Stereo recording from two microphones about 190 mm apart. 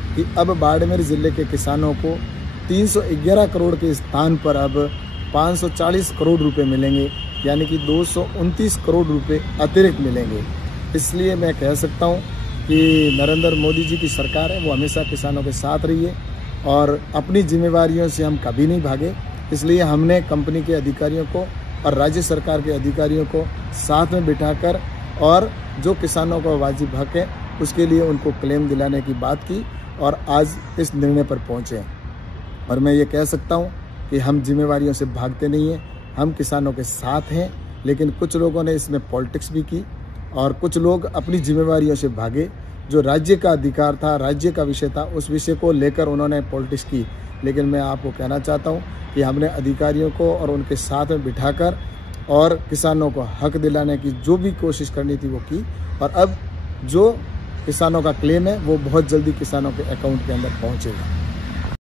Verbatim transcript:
कि अब बाड़मेर ज़िले के किसानों को तीन सौ ग्यारह करोड़ के स्थान पर अब पाँच सौ चालीस करोड़ रुपए मिलेंगे, यानी कि दो सौ उनतीस करोड़ रुपए अतिरिक्त मिलेंगे। इसलिए मैं कह सकता हूं कि नरेंद्र मोदी जी की सरकार है वो हमेशा किसानों के साथ रही है और अपनी जिम्मेवारियों से हम कभी नहीं भागे। इसलिए हमने कंपनी के अधिकारियों को और राज्य सरकार के अधिकारियों को साथ में बिठाकर और जो किसानों का वाजिब हक है उसके लिए उनको क्लेम दिलाने की बात की और आज इस निर्णय पर पहुँचे। और मैं ये कह सकता हूँ कि हम जिम्मेवारियों से भागते नहीं हैं, हम किसानों के साथ हैं। लेकिन कुछ लोगों ने इसमें पॉलिटिक्स भी की और कुछ लोग अपनी जिम्मेवारियों से भागे। जो राज्य का अधिकार था, राज्य का विषय था, उस विषय को लेकर उन्होंने पॉलिटिक्स की। लेकिन मैं आपको कहना चाहता हूं कि हमने अधिकारियों को और उनके साथ में बिठाकर और किसानों को हक दिलाने की जो भी कोशिश करनी थी वो की और अब जो किसानों का क्लेम है वो बहुत जल्दी किसानों के अकाउंट के अंदर पहुंचेगा।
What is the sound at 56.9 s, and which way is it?
Speech, centre (ahead or behind).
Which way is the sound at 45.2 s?
Centre (ahead or behind).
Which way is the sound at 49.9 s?
Centre (ahead or behind).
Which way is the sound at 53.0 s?
5° left (ahead or behind).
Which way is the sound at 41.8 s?
Centre (ahead or behind).